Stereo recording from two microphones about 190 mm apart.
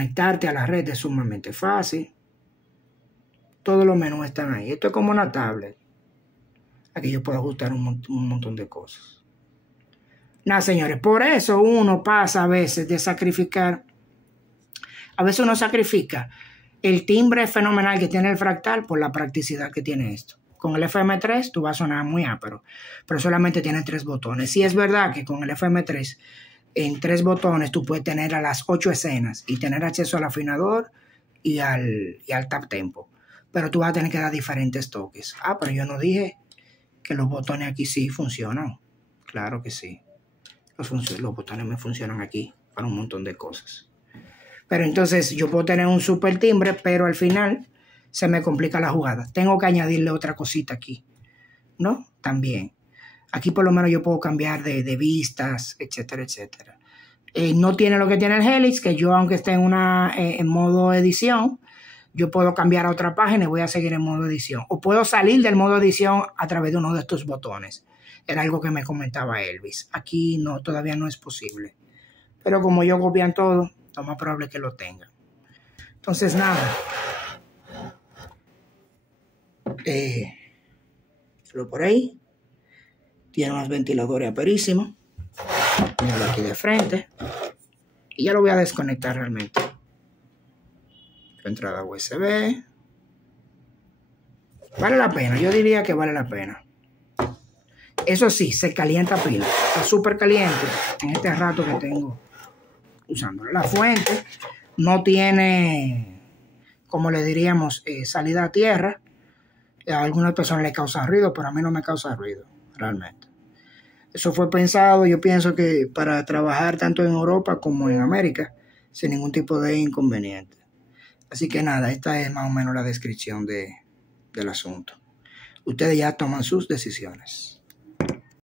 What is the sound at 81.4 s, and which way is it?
Speech, centre (ahead or behind).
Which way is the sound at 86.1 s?
10° left (ahead or behind).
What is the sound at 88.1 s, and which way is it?
Speech, 5° left (ahead or behind).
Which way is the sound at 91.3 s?
5° left (ahead or behind).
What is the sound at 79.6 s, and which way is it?
Speech, centre (ahead or behind).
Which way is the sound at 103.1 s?
15° left (ahead or behind).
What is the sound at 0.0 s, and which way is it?
Speech, 5° left (ahead or behind).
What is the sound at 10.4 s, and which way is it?
Speech, 10° left (ahead or behind).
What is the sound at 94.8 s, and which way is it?
Speech, centre (ahead or behind).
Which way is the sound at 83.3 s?
Centre (ahead or behind).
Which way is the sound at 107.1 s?
5° left (ahead or behind).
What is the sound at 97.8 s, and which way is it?
Speech, 5° left (ahead or behind).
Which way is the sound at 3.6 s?
5° left (ahead or behind).